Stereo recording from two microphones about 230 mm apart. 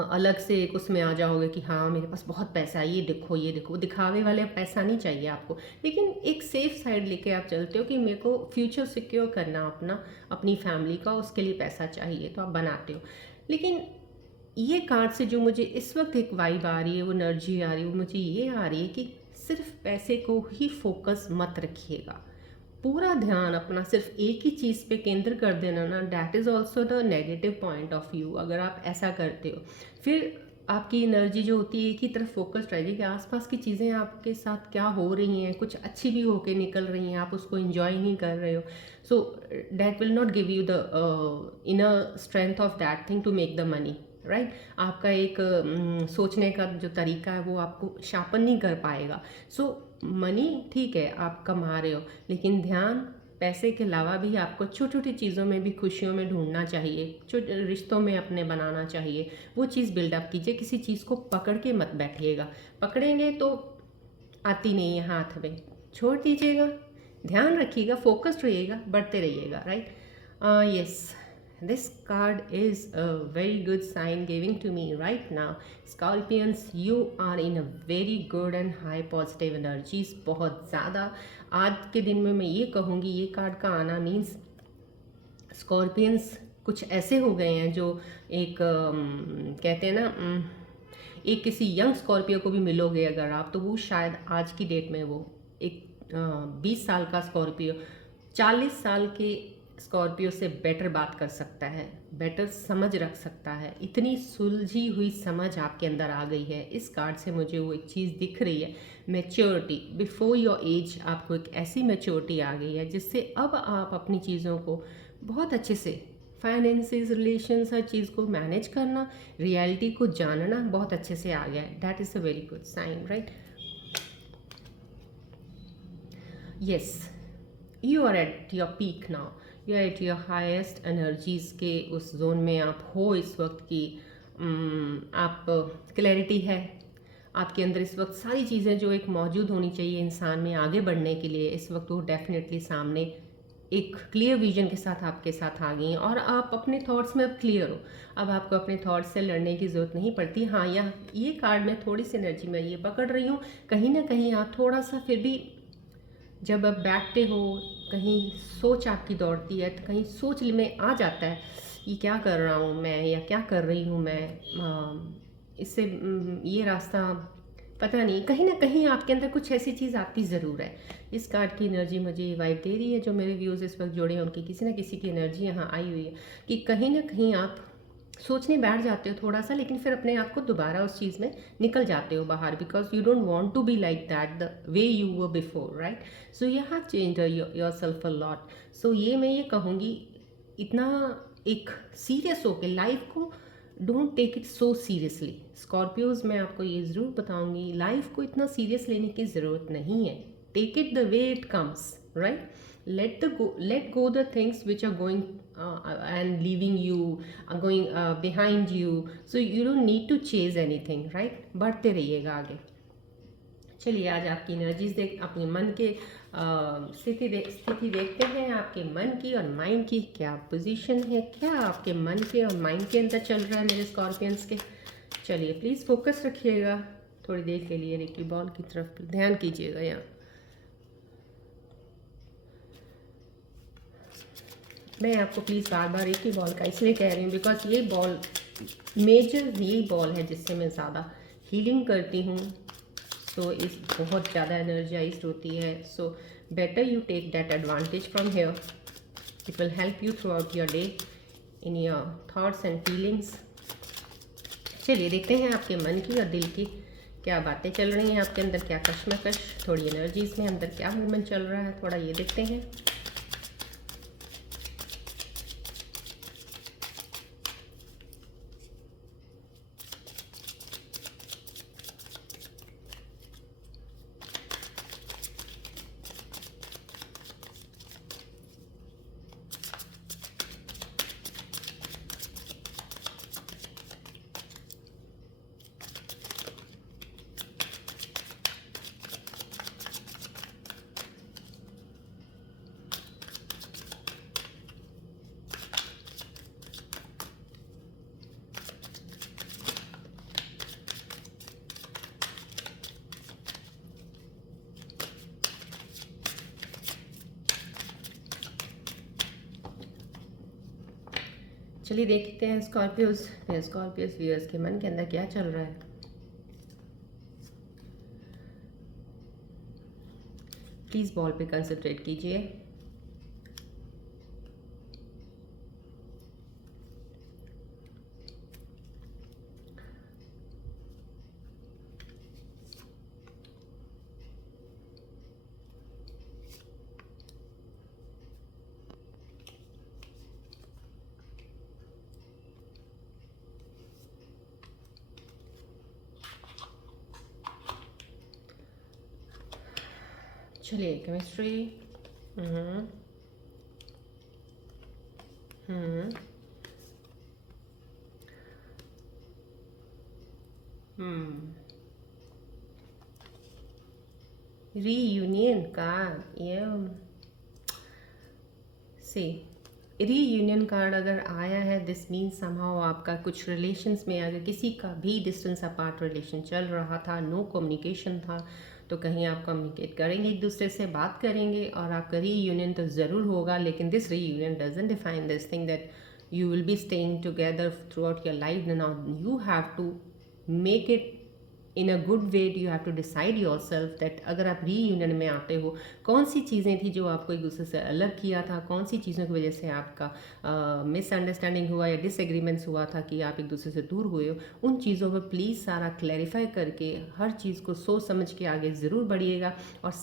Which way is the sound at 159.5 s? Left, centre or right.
Right.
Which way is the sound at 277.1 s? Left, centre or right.
Centre.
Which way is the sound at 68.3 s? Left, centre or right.
Right.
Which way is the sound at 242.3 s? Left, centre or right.
Centre.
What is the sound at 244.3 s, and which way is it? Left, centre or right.
Speech, right.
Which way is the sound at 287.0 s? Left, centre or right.
Centre.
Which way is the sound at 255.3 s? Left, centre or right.
Right.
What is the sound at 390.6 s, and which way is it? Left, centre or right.
A woman's voice, right.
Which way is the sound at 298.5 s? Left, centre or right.
Centre.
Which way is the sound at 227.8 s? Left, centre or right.
Right.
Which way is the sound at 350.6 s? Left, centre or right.
Right.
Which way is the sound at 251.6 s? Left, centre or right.
Right.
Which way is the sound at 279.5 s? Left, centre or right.
Centre.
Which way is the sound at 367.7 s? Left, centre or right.
Right.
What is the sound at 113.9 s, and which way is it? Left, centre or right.
A woman's voice, right.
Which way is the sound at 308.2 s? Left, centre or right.
Centre.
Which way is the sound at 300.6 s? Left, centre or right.
Centre.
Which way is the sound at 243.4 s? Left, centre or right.
Right.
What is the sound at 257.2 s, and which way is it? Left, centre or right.
Speech, right.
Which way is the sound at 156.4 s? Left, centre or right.
Right.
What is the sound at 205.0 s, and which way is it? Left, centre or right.
A woman's voice, right.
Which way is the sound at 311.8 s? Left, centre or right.
Right.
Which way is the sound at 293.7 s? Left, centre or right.
Centre.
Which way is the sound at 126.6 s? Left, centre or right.
Right.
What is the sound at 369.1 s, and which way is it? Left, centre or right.
Speech, right.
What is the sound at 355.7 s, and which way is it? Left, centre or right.
A woman's voice, right.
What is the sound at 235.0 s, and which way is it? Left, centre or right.
Speech, right.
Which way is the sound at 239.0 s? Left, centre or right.
Right.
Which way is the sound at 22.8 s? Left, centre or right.
Right.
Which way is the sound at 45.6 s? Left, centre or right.
Right.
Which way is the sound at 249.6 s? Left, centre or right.
Right.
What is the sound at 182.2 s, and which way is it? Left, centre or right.
Speech, right.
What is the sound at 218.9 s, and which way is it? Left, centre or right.
A woman's voice, right.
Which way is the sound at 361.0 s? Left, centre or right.
Right.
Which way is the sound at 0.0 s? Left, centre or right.
Right.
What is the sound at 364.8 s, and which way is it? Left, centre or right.
Speech, right.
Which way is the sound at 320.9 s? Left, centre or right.
Right.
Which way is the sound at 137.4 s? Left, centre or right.
Right.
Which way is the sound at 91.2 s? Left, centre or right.
Right.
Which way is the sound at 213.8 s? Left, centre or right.
Right.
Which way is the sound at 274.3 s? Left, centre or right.
Centre.